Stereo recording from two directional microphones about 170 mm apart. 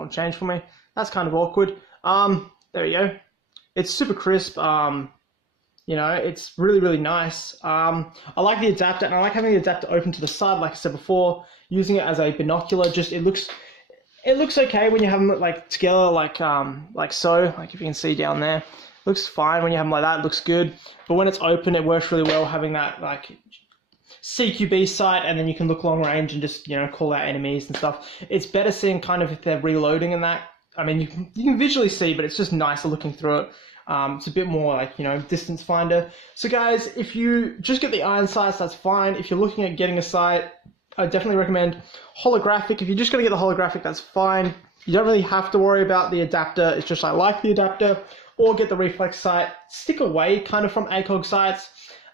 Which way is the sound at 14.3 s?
65° left (ahead or behind).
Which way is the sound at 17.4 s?
20° left (ahead or behind).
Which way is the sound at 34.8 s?
40° left (ahead or behind).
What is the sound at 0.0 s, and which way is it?
Speech, 20° left (ahead or behind).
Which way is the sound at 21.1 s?
35° left (ahead or behind).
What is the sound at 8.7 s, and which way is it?
Speech, 60° left (ahead or behind).